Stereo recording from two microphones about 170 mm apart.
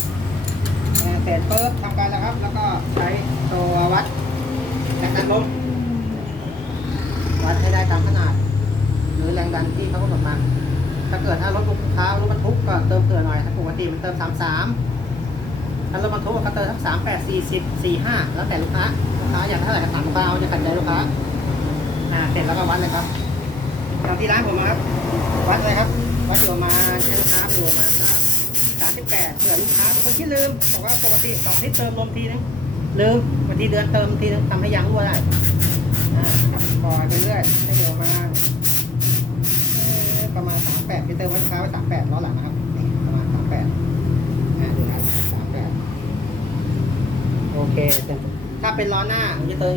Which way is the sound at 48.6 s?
50° right (ahead or behind).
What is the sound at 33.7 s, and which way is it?
Speech, 55° right (ahead or behind).